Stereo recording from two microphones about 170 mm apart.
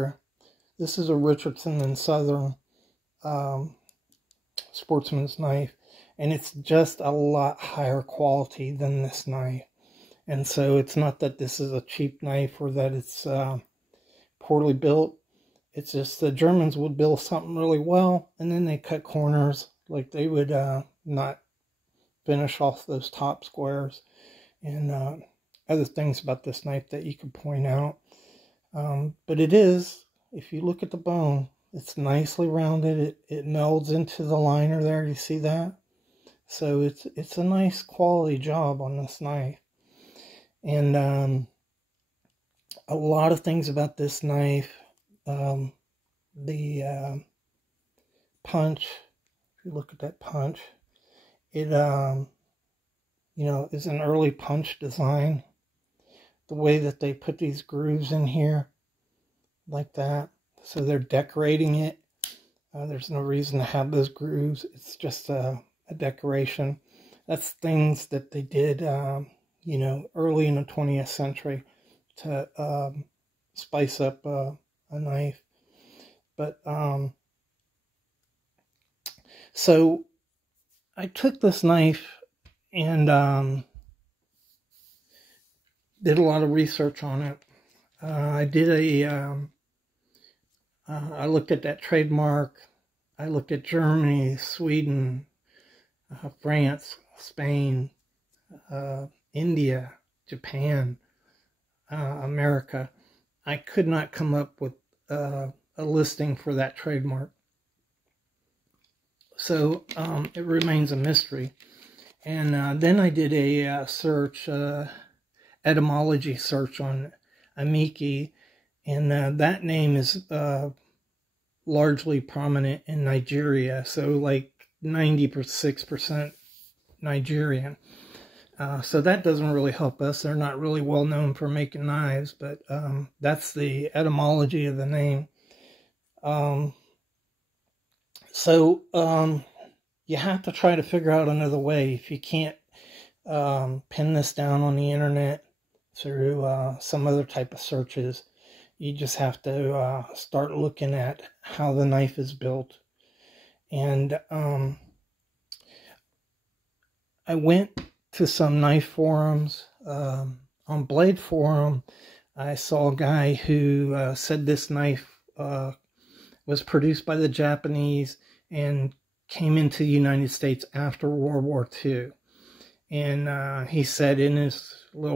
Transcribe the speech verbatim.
This is a Richardson and Southern um, sportsman's knife, and it's just a lot higher quality than this knife. And so it's not that this is a cheap knife or that it's uh, poorly built. It's just the Germans would build something really well, and then they cut corners. Like they would uh, not finish off those top squares. And uh, other things about this knife that you could point out. Um, but it is, if you look at the bone, it's nicely rounded. It, it melds into the liner there. You see that? So it's it's a nice quality job on this knife. And um, a lot of things about this knife. Um, the uh, punch, if you look at that punch, it, um, you know, is an early punch design. The way that they put these grooves in here, like that. So they're decorating it. Uh, there's no reason to have those grooves. It's just a, a decoration. That's things that they did, um, you know, early in the twentieth century to um, spice up uh, a knife. But, um, so I took this knife and um, did a lot of research on it. Uh, I did a, um, uh, I looked at that trademark. I looked at Germany, Sweden, uh, France, Spain, uh, India, Japan, uh, America. I could not come up with uh, a listing for that trademark. So um, it remains a mystery. And uh, then I did a uh, search, uh, etymology search on Amiki, and uh, that name is uh, largely prominent in Nigeria, so like ninety-six percent Nigerian. Uh, so that doesn't really help us. They're not really well known for making knives, but um, that's the etymology of the name. Um, so um, you have to try to figure out another way. If you can't um, pin this down on the internet through uh, some other type of searches, you just have to uh, start looking at how the knife is built. And um, I went to some knife forums. Um, on Blade Forum, I saw a guy who uh, said this knife uh, was produced by the Japanese and came into the United States after World War Two. And uh, he said in his little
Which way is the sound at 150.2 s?
Centre (ahead or behind).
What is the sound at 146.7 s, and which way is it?
Speech, 20° right (ahead or behind).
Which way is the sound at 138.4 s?
Centre (ahead or behind).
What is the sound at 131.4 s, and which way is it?
Speech, centre (ahead or behind).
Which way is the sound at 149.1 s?
Centre (ahead or behind).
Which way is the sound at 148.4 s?
Centre (ahead or behind).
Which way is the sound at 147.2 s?
Centre (ahead or behind).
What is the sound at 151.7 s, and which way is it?
Speech, centre (ahead or behind).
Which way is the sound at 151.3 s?
Centre (ahead or behind).